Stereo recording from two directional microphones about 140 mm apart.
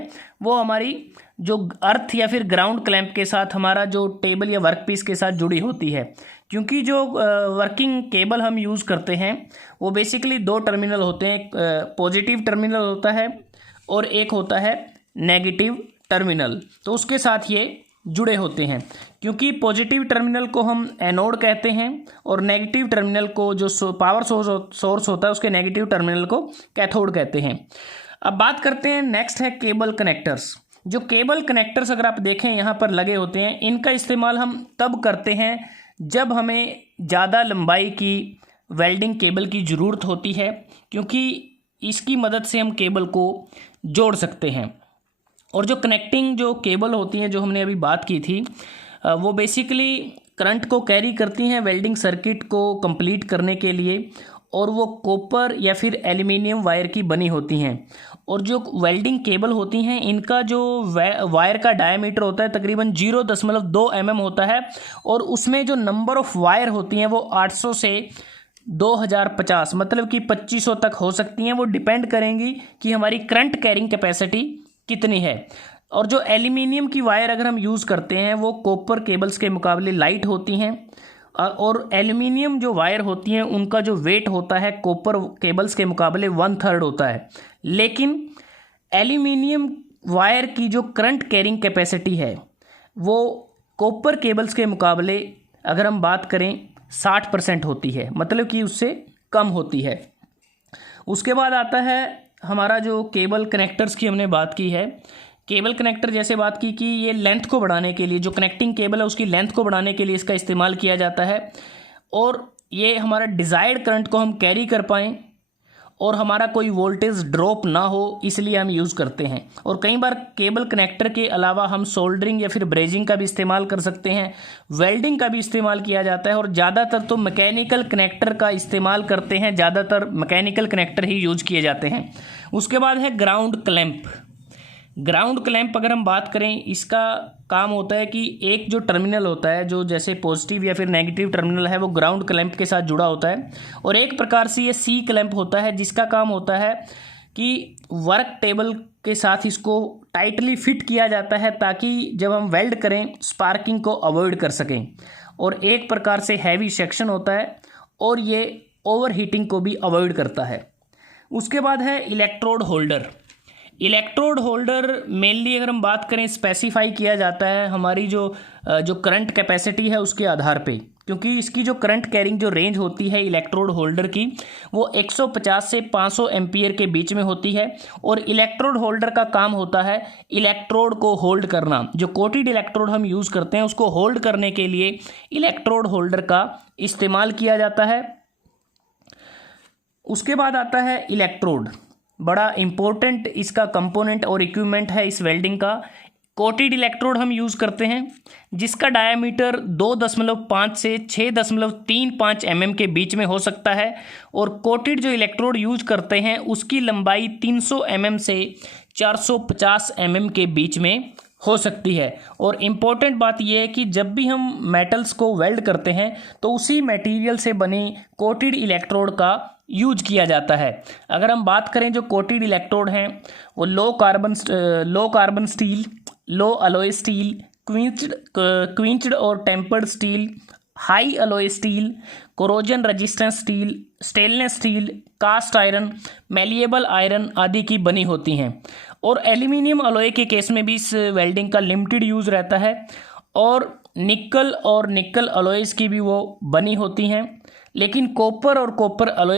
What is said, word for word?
वो हमारी जो अर्थ या फिर ग्राउंड क्लैंप के साथ हमारा जो टेबल या वर्कपीस के साथ जुड़ी होती है। क्योंकि जो वर्किंग केबल हम यूज़ करते हैं वो बेसिकली दो टर्मिनल होते हैं, पॉजिटिव टर्मिनल होता है और एक होता है नेगेटिव टर्मिनल। तो उसके साथ ये जुड़े होते हैं। क्योंकि पॉजिटिव टर्मिनल को हम एनोड कहते हैं और नेगेटिव टर्मिनल को, जो पावर सोर्स सोर्स होता है उसके नेगेटिव टर्मिनल को कैथोड कहते हैं। अब बात करते हैं, नेक्स्ट है केबल कनेक्टर्स। जो केबल कनेक्टर्स अगर आप देखें यहाँ पर लगे होते हैं, इनका इस्तेमाल हम तब करते हैं जब हमें ज़्यादा लंबाई की वेल्डिंग केबल की ज़रूरत होती है, क्योंकि इसकी मदद से हम केबल को जोड़ सकते हैं। और जो कनेक्टिंग जो केबल होती हैं जो हमने अभी बात की थी, वो बेसिकली करंट को कैरी करती हैं वेल्डिंग सर्किट को कंप्लीट करने के लिए, और वो कॉपर या फिर एल्युमिनियम वायर की बनी होती हैं। और जो वेल्डिंग केबल होती हैं इनका जो वायर का डायमीटर होता है तकरीबन जीरो दशमलव दो एम एम होता है, और उसमें जो नंबर ऑफ़ वायर होती हैं वो आठ सौ से दो हज़ार पचास मतलब कि पच्चीस सौ तक हो सकती हैं। वो डिपेंड करेंगी कि हमारी करंट कैरिंग कैपेसिटी कितनी है। और जो एल्युमिनियम की वायर अगर हम यूज़ करते हैं वो कॉपर केबल्स के मुकाबले लाइट होती हैं, और एल्युमिनियम जो वायर होती हैं उनका जो वेट होता है कॉपर केबल्स के मुकाबले वन थर्ड होता है। लेकिन एल्युमिनियम वायर की जो करंट कैरिंग कैपेसिटी है वो कॉपर केबल्स के मुकाबले अगर हम बात करें साठ परसेंट होती है, मतलब कि उससे कम होती है। उसके बाद आता है हमारा जो केबल कनेक्टर्स की हमने बात की है। केबल कनेक्टर जैसे बात की कि ये लेंथ को बढ़ाने के लिए, जो कनेक्टिंग केबल है उसकी लेंथ को बढ़ाने के लिए इसका इस्तेमाल किया जाता है, और ये हमारा डिज़ायर्ड करंट को हम कैरी कर पाएँ और हमारा कोई वोल्टेज ड्रॉप ना हो, इसलिए हम यूज़ करते हैं। और कई बार केबल कनेक्टर के अलावा हम सोल्डरिंग या फिर ब्रेजिंग का भी इस्तेमाल कर सकते हैं, वेल्डिंग का भी इस्तेमाल किया जाता है, और ज़्यादातर तो मैकेनिकल कनेक्टर का इस्तेमाल करते हैं, ज़्यादातर मैकेनिकल कनेक्टर ही यूज किए जाते हैं। उसके बाद है ग्राउंड क्लैंप। ग्राउंड क्लैंप अगर हम बात करें, इसका काम होता है कि एक जो टर्मिनल होता है जो जैसे पॉजिटिव या फिर नेगेटिव टर्मिनल है वो ग्राउंड क्लैंप के साथ जुड़ा होता है, और एक प्रकार से ये सी क्लैंप होता है जिसका काम होता है कि वर्क टेबल के साथ इसको टाइटली फिट किया जाता है ताकि जब हम वेल्ड करें स्पार्किंग को अवॉइड कर सकें। और एक प्रकार से हैवी सेक्शन होता है और ये ओवर हीटिंग को भी अवॉइड करता है। उसके बाद है electrode holder. Electrode holder mainly अगर हम बात करें स्पेसिफाई किया जाता है हमारी जो जो करंट कैपेसिटी है उसके आधार पे, क्योंकि इसकी जो करंट कैरिंग जो रेंज होती है इलेक्ट्रोड होल्डर की वो एक सौ पचास से पाँच सौ एम्पियर के बीच में होती है। और इलेक्ट्रोड होल्डर का काम होता है इलेक्ट्रोड को होल्ड करना। जो कोटेड इलेक्ट्रोड हम यूज़ करते हैं उसको होल्ड करने के लिए इलेक्ट्रोड होल्डर का इस्तेमाल किया जाता है। उसके बाद आता है इलेक्ट्रोड, बड़ा इम्पोर्टेंट इसका कंपोनेंट और इक्विपमेंट है इस वेल्डिंग का। कोटेड इलेक्ट्रोड हम यूज़ करते हैं जिसका डायमीटर दो दशमलव पाँच से छः दशमलव तीन पाँच एम एम के बीच में हो सकता है, और कोटेड जो इलेक्ट्रोड यूज करते हैं उसकी लंबाई तीन सौ एम एम से चार सौ पचास एम एम के बीच में हो सकती है। और इम्पॉर्टेंट बात यह है कि जब भी हम मेटल्स को वेल्ड करते हैं तो उसी मटेरियल से बने कोटेड इलेक्ट्रोड का यूज किया जाता है। अगर हम बात करें जो कोटेड इलेक्ट्रोड हैं वो low carbon low carbon steel, लो अलॉय स्टील, क्विंच्ड क्विंच्ड और tempered steel, high alloy steel, corrosion resistance steel, stainless steel, cast iron, malleable iron आदि की बनी होती हैं। और एल्यूमिनियम अलॉय के केस में भी इस वेल्डिंग का लिमिटेड यूज़ रहता है, और निकल और निकल अलॉयज़ की भी वो बनी होती हैं। लेकिन कॉपर और कॉपर अलॉय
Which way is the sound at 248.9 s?
40° right (ahead or behind).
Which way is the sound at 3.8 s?
30° right (ahead or behind).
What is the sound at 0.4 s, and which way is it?
Speech, 15° right (ahead or behind).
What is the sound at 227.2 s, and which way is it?
Speech, 40° right (ahead or behind).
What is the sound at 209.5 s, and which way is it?
Speech, 40° right (ahead or behind).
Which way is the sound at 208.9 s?
55° right (ahead or behind).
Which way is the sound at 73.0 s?
10° right (ahead or behind).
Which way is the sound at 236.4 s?
40° right (ahead or behind).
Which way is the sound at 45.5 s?
50° right (ahead or behind).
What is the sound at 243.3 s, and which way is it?
Speech, 50° right (ahead or behind).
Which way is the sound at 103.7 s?
45° right (ahead or behind).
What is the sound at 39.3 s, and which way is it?
Speech, 40° right (ahead or behind).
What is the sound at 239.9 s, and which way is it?
Speech, 45° right (ahead or behind).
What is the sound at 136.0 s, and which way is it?
Speech, 45° right (ahead or behind).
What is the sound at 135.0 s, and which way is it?
Speech, 50° right (ahead or behind).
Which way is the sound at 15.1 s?
15° right (ahead or behind).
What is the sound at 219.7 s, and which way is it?
Speech, 50° right (ahead or behind).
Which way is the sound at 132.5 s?
40° right (ahead or behind).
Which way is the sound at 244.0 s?
35° right (ahead or behind).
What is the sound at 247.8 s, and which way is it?
Speech, 25° right (ahead or behind).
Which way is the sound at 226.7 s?
25° right (ahead or behind).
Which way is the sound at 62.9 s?
45° right (ahead or behind).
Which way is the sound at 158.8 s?
20° right (ahead or behind).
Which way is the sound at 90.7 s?
25° right (ahead or behind).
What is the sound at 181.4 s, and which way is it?
Speech, 35° right (ahead or behind).